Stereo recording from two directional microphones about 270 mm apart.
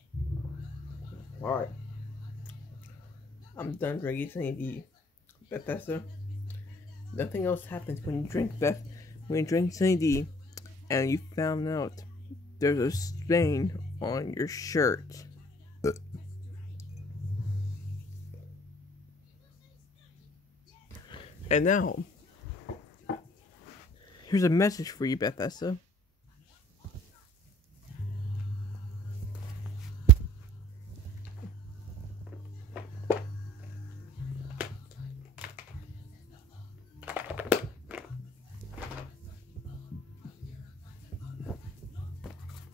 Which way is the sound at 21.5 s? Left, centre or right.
Left.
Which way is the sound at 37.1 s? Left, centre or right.
Centre.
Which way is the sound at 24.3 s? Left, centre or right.
Centre.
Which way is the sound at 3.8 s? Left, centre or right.
Centre.